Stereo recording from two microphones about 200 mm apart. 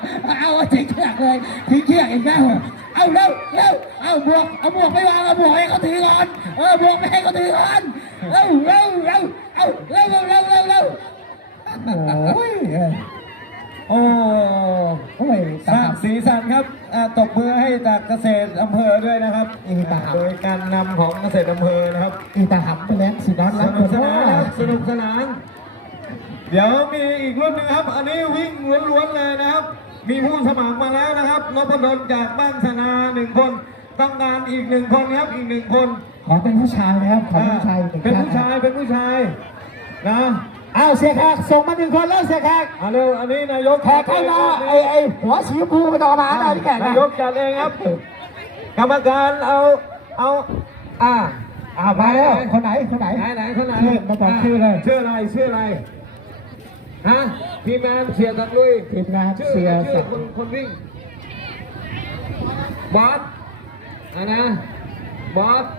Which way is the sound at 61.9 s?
40° right (ahead or behind).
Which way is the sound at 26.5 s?
65° left (ahead or behind).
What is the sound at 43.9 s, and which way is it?
A man's voice, 35° left (ahead or behind).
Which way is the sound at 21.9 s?
60° left (ahead or behind).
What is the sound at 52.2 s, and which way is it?
A woman's voice, 30° right (ahead or behind).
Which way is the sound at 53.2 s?
60° right (ahead or behind).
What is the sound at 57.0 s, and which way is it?
A man's voice, 50° right (ahead or behind).